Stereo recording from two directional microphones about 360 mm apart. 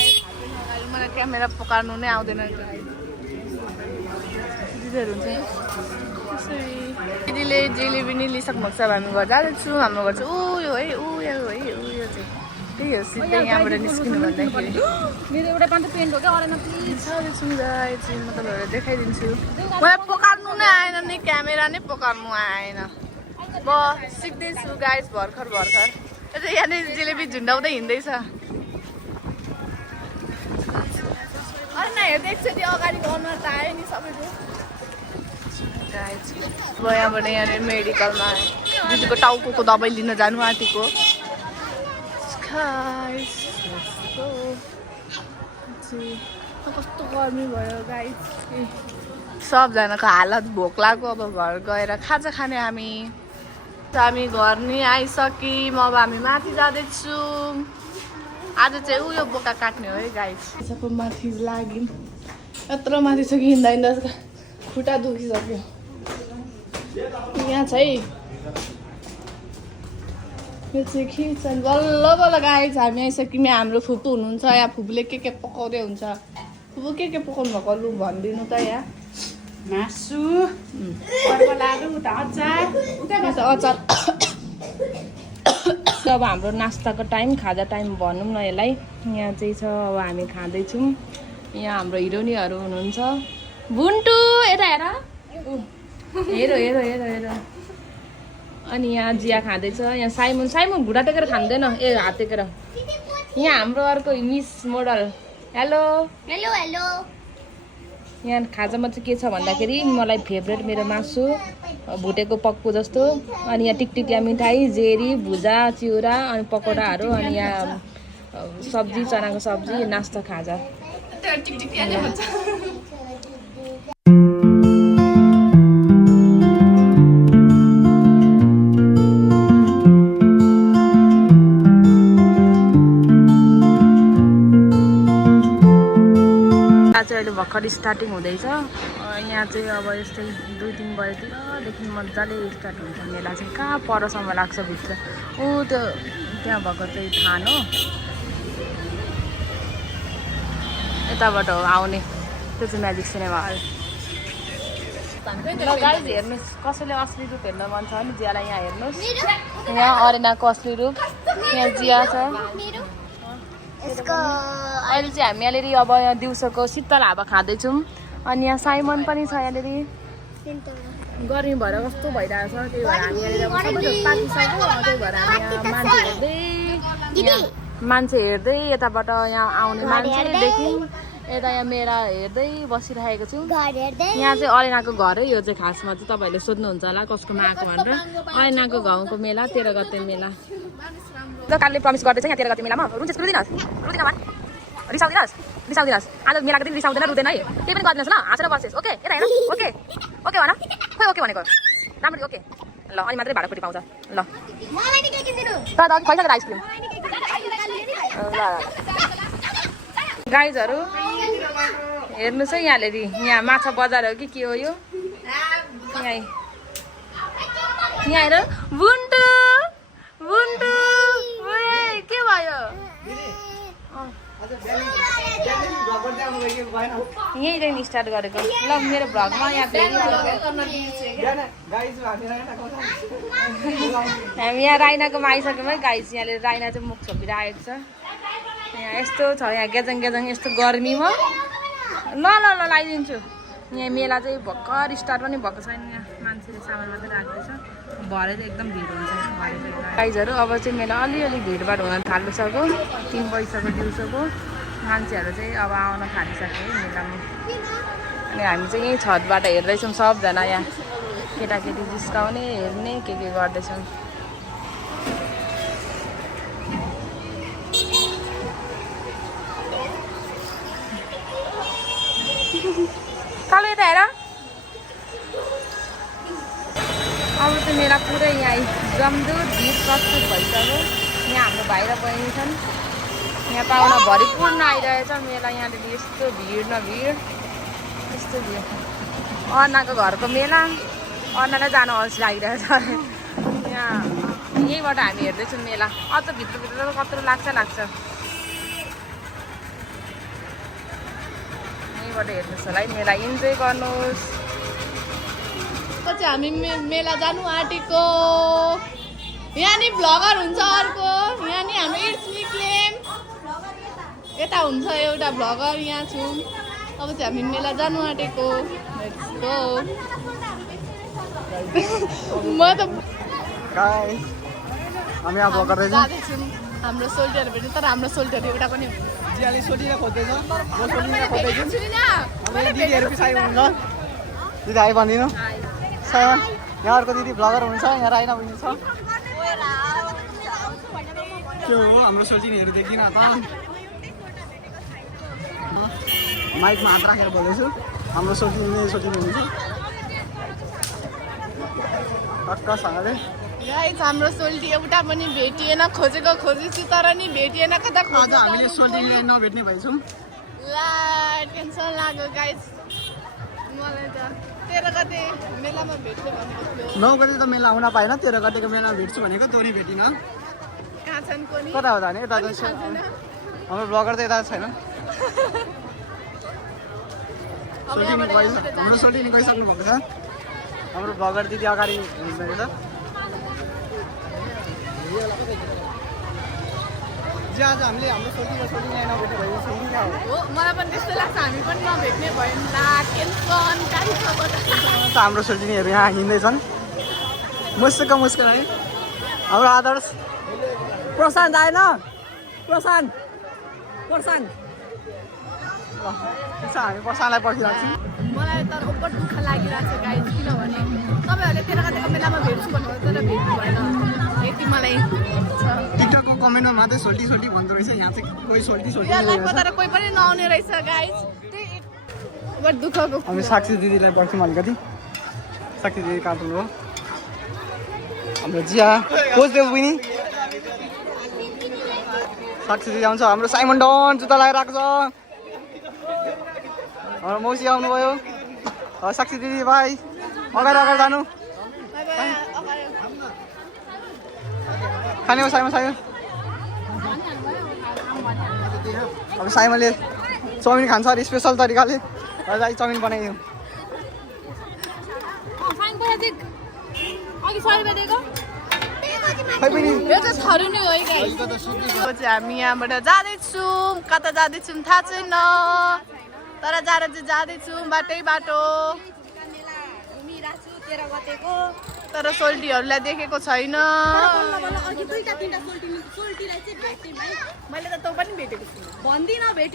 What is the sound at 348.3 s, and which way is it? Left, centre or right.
A man's voice, centre.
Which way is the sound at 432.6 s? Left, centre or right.
Centre.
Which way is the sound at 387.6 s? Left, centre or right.
Right.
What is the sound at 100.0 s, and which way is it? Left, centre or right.
A woman's voice, centre.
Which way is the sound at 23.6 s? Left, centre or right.
Centre.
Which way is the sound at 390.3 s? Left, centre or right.
Centre.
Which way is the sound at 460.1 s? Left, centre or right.
Centre.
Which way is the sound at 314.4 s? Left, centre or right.
Centre.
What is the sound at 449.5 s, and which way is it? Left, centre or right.
Speech, centre.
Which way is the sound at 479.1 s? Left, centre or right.
Left.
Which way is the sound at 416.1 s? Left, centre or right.
Left.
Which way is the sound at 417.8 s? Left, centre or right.
Centre.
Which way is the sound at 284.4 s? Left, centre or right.
Centre.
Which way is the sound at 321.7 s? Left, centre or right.
Centre.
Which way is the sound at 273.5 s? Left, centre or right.
Centre.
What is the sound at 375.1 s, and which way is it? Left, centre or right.
Speech, centre.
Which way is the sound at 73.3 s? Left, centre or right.
Centre.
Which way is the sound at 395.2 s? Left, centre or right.
Centre.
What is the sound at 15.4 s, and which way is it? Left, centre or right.
Speech, right.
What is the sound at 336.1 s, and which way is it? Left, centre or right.
A woman's voice, centre.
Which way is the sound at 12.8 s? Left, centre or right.
Centre.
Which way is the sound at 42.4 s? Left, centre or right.
Centre.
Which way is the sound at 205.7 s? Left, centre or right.
Centre.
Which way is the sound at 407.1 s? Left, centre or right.
Centre.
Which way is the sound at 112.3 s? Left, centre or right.
Left.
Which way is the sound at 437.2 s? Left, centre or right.
Centre.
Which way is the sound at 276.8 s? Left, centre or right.
Centre.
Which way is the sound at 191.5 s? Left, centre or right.
Centre.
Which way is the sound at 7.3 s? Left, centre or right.
Centre.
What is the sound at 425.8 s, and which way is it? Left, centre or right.
Speech, centre.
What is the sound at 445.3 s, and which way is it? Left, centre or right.
Speech, centre.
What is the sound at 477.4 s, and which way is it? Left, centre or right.
Speech, centre.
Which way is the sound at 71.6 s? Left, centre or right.
Centre.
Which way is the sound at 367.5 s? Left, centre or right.
Centre.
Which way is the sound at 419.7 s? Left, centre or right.
Right.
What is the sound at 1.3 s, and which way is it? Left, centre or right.
A woman's voice, centre.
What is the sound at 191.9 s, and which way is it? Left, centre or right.
A woman's voice, centre.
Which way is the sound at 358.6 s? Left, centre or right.
Centre.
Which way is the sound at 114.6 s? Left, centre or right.
Centre.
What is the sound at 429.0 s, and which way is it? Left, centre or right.
Speech, right.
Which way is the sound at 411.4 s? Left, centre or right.
Centre.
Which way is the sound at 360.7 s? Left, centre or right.
Centre.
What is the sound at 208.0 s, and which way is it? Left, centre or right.
Speech, centre.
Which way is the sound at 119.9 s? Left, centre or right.
Centre.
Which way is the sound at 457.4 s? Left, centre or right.
Left.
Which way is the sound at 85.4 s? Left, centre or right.
Centre.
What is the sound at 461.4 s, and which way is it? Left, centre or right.
Speech, centre.